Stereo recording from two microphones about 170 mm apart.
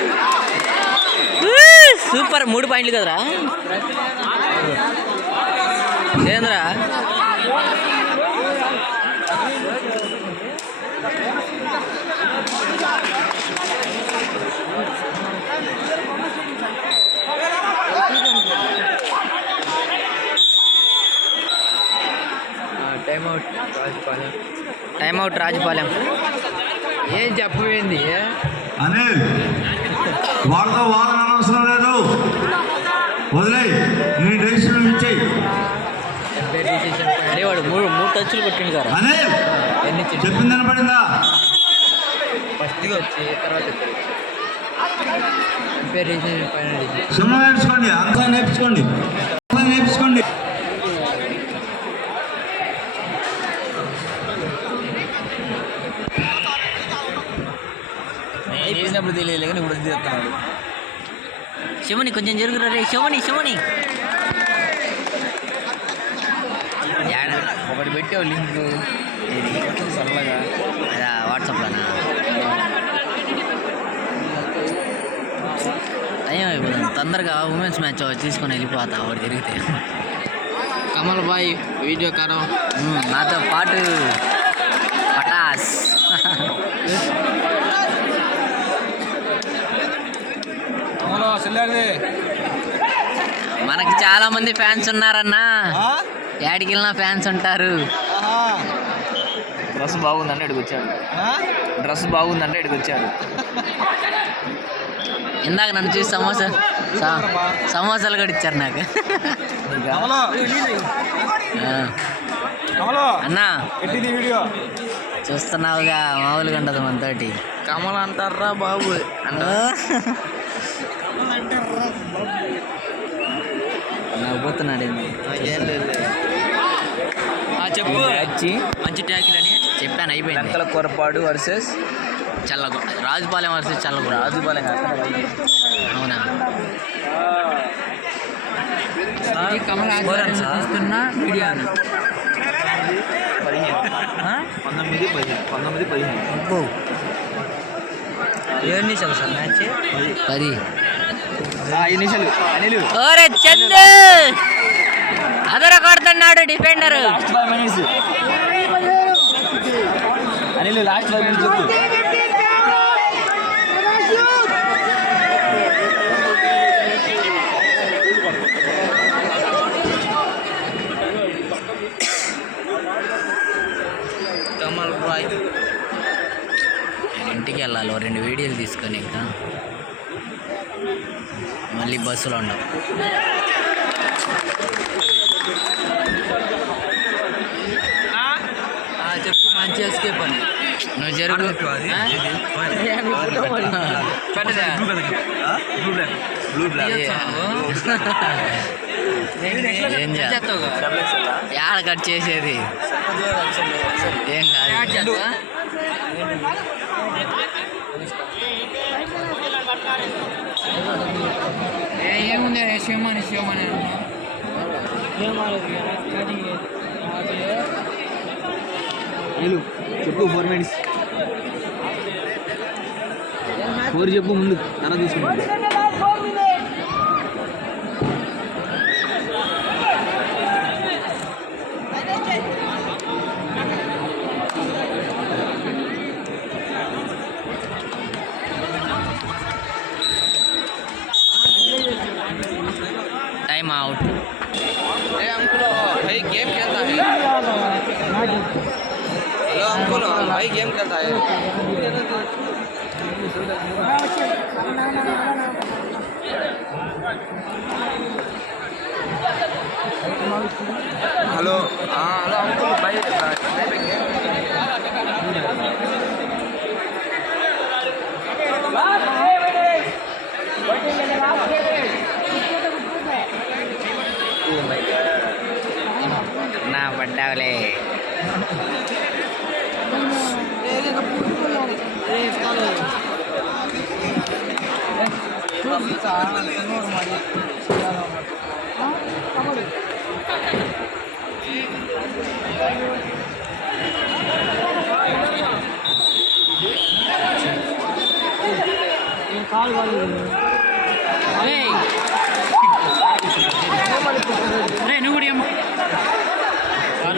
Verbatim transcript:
Super, మూడు పాయింట్లు కదరా ఏంద్రా. Time out Rajapalem, time out Rajapalem. ఏం చెప్పబోయింది అనిల్, వాళ్ళతో వాళ్ళని అవసరం లేదు, వదిలే నీ డెసిషన్ ఇచ్చేయి. అరే వాడు మూడు మూడు టచ్లు కొట్టింది కదా అనిల్, చెప్పింది వినపడిందా? ఫస్ట్ వచ్చి తర్వాత సున్నా నేర్చుకోండి, అంతా నేర్చుకోండి, నేర్చుకోండి. చేసినప్పుడు తెలియదు కానీ ఇప్పుడు చేస్తున్నాడు. శివని కొంచెం జరుగురా రే, శివని శివని ఒకటి పెట్టావు లింక్ సరళగా వాట్సాప్లోనా? టైం అయిపోతుంది తొందరగా, ఉమెన్స్ మ్యాచ్ తీసుకొని వెళ్ళిపోతా వాడు తిరిగితే. కమల్ బాయ్ వీడియో కారం నాతో పాటు పటాస్. మనకి చాలా మంది ఫ్యాన్స్ ఉన్నారన్నా, యాడికి వెళ్ళినా ఫ్యాన్స్ ఉంటారు. డ్రెస్ బాగుందంటే ఇక్కడికి వచ్చాడు, డ్రెస్ బాగుందంటే ఇక్కడికి వచ్చాడు. ఇందాక నన్ను చూసి సమోసా సమోసాలు కూడా ఇచ్చారు నాకు. అన్నా చూస్తున్నావుగా, మామూలుగా ఉండదు మనతోటి. కమల్ అంటారా బాబు అన్న, నవ్వుతున్నాడు. ఏం లేదు చెప్పు, మంచి ట్యాకిల్ అని చెప్పాను, అయిపోయింది. అంతల కొరపాడు వర్సెస్ చల్లగొ, రాజుపాలెం వర్సెస్ చల్లగొ. రాజుపాలెం అవునా? కమల్ చూస్తున్నా మీడియా పంతొమ్మిది పది పంతొమ్మిది పదిహేను ఏడు నిమిషాలు సార్ మ్యాచ్, పది ఐదు నిమిషాలు. ఓరే చందు అదర కొడుతున్నాడు defender. Anil last five minutes చెప్పు. కమల్ రాయ్ ఇంటికి వెళ్ళాలి, రెండు వీడియోలు తీసుకొని ఇంకా మళ్ళీ బస్సులో ఉండవు. చెప్పు మంచి ఎస్కేప్ అని నువ్వు జరుగు యాడ కట్ చేసేది ఏం కాదు. ఏముంది శివమని శివమని చెప్పు ఫోర్ మినిట్స్ ఫోర్ చెప్పు ముందు తర్వాత తీసుకుంటా. Time out. ए अंकुल भाई गेम खेलता है. हेलो अंकुल भाई गेम खेलता है. हेलो हाँ हेलो अंकुल भाई ना पड्डावले रे नुगुडियम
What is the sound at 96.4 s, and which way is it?
Speech, 30° right (ahead or behind).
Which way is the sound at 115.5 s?
20° left (ahead or behind).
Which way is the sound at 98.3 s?
45° right (ahead or behind).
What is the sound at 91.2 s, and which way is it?
A man's voice, 40° right (ahead or behind).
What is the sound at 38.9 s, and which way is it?
A man's voice, 90° right.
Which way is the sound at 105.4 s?
25° right (ahead or behind).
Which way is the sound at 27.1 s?
35° left (ahead or behind).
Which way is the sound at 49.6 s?
75° right (ahead or behind).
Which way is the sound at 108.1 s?
25° right (ahead or behind).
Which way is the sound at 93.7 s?
30° right (ahead or behind).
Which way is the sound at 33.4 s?
85° right.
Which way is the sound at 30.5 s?
80° right.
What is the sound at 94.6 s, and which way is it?
Speech, 30° right (ahead or behind).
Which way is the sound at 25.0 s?
10° right (ahead or behind).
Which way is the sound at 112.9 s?
10° right (ahead or behind).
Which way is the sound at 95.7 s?
40° right (ahead or behind).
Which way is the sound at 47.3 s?
90° right.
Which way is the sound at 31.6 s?
90° right.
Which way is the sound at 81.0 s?
65° right (ahead or behind).